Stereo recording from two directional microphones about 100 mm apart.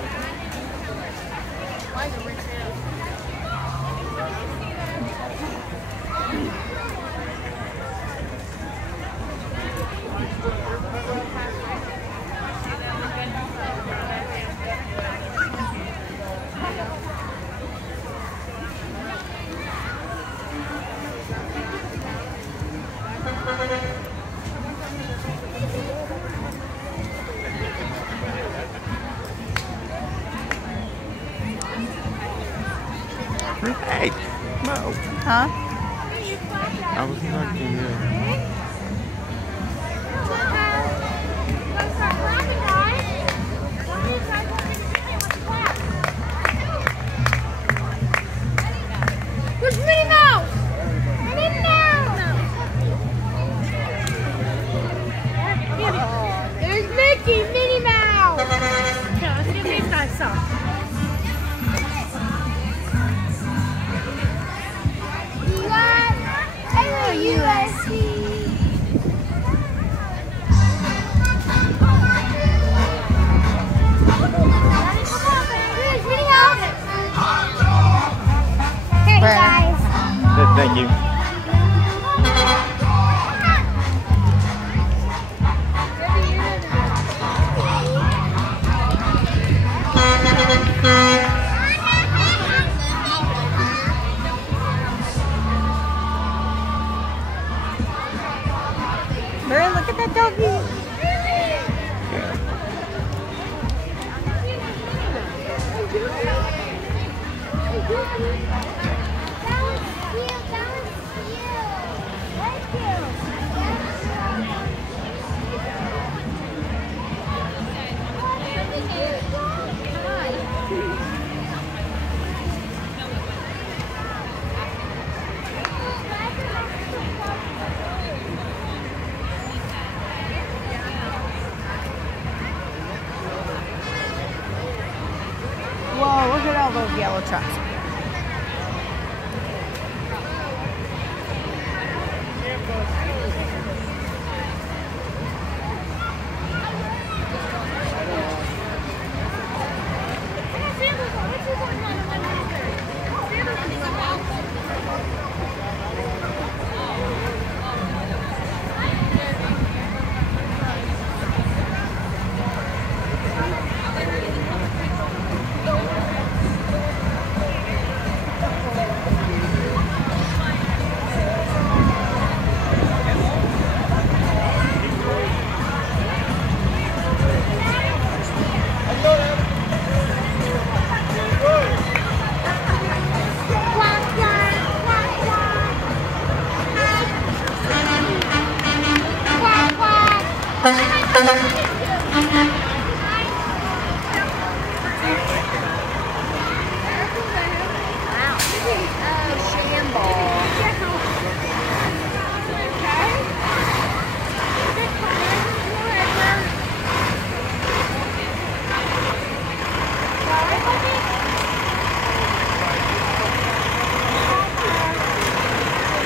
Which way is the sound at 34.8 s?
30° right (ahead or behind).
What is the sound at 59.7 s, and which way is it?
Music, 20° right (ahead or behind).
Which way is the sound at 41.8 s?
30° right (ahead or behind).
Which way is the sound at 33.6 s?
10° right (ahead or behind).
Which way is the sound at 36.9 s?
Centre (ahead or behind).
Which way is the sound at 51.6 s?
5° right (ahead or behind).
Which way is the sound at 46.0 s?
5° right (ahead or behind).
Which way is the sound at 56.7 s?
10° right (ahead or behind).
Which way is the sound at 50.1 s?
15° right (ahead or behind).